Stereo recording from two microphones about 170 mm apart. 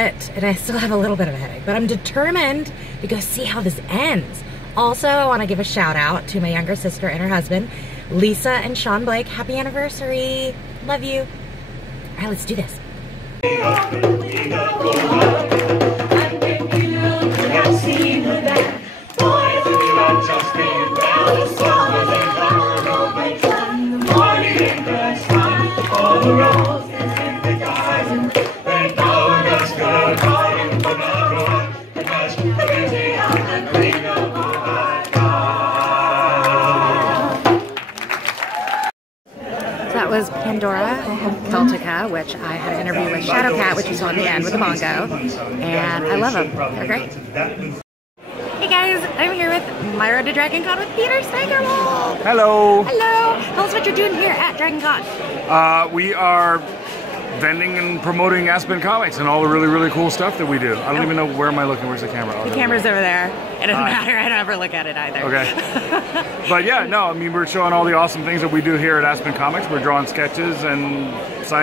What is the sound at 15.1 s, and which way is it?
Speech, 15° right (ahead or behind).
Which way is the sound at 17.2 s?
15° right (ahead or behind).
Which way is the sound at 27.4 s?
15° right (ahead or behind).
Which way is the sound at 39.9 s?
5° left (ahead or behind).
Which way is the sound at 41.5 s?
5° left (ahead or behind).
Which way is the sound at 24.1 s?
15° right (ahead or behind).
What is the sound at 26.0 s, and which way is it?
Speech, 15° right (ahead or behind).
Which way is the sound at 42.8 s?
5° left (ahead or behind).